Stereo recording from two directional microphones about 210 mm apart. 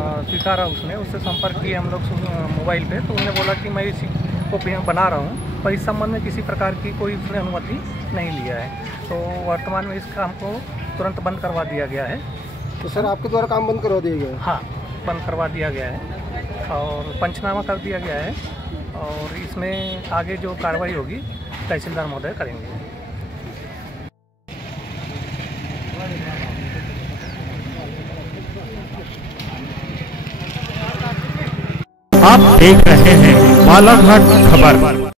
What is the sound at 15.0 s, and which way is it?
Speech, 5° right (ahead or behind).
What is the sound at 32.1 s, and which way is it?
Speech, centre (ahead or behind).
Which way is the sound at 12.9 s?
20° left (ahead or behind).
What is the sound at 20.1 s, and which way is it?
Speech, centre (ahead or behind).